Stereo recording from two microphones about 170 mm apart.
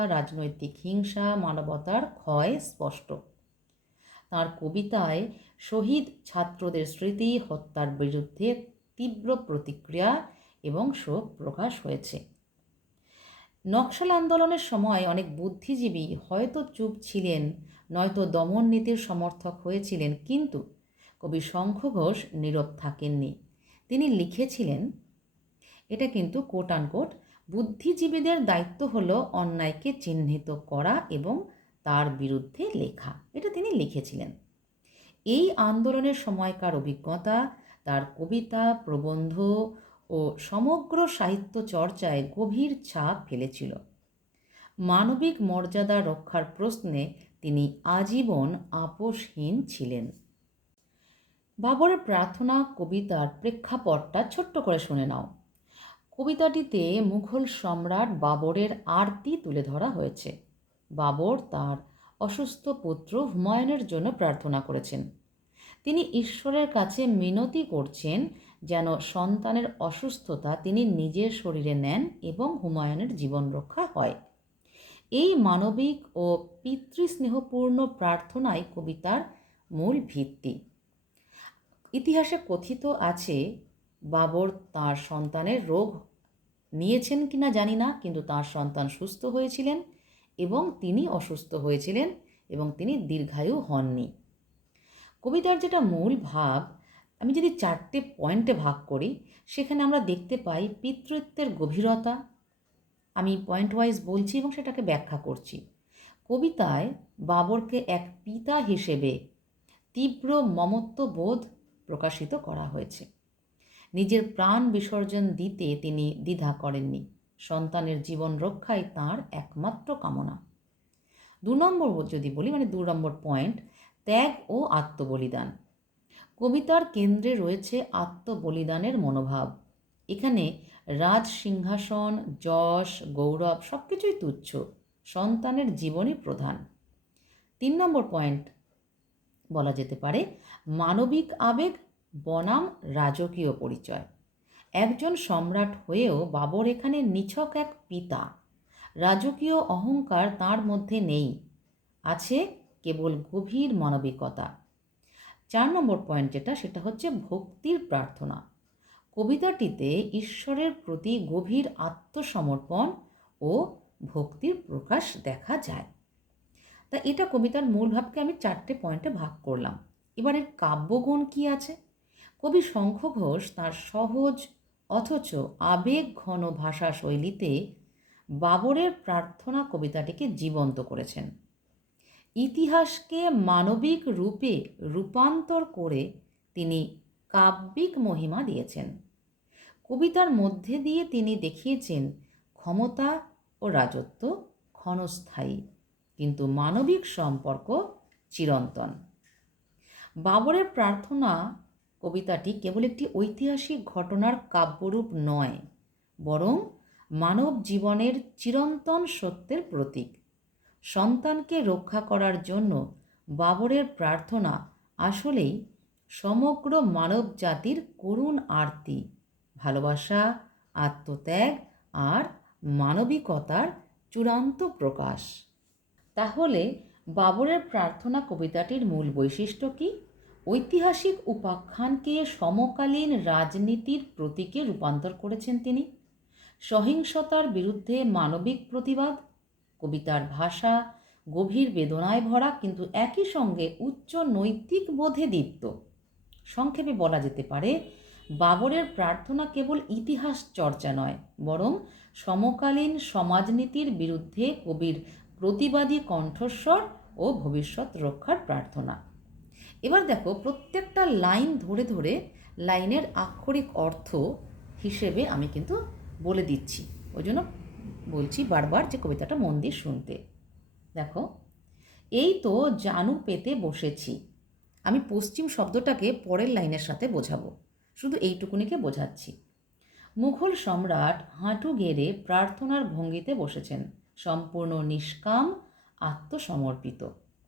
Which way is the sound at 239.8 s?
40° right (ahead or behind).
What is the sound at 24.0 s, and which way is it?
Speech, 50° right (ahead or behind).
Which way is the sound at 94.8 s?
40° right (ahead or behind).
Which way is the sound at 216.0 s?
45° right (ahead or behind).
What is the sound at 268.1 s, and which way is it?
Speech, 55° right (ahead or behind).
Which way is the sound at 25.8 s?
50° right (ahead or behind).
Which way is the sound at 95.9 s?
40° right (ahead or behind).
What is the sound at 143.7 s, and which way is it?
A woman's voice, 40° right (ahead or behind).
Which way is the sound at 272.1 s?
40° right (ahead or behind).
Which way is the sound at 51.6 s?
40° right (ahead or behind).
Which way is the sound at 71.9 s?
35° right (ahead or behind).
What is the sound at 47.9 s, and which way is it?
Speech, 45° right (ahead or behind).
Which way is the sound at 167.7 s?
45° right (ahead or behind).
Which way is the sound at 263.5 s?
50° right (ahead or behind).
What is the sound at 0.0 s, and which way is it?
A woman's voice, 40° right (ahead or behind).